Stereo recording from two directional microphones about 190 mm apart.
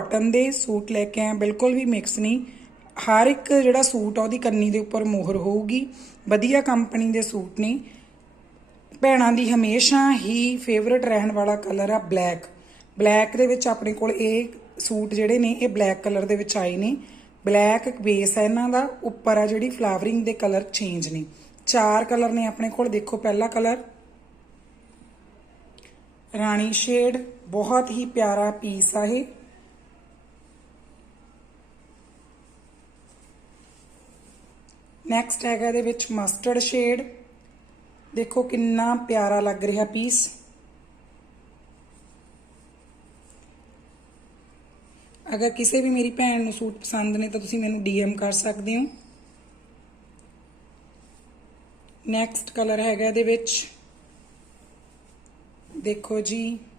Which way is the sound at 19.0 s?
5° left (ahead or behind).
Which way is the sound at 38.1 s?
10° left (ahead or behind).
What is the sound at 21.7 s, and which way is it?
A woman's voice, 10° left (ahead or behind).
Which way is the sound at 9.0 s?
Centre (ahead or behind).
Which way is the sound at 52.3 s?
50° left (ahead or behind).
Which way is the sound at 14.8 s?
5° left (ahead or behind).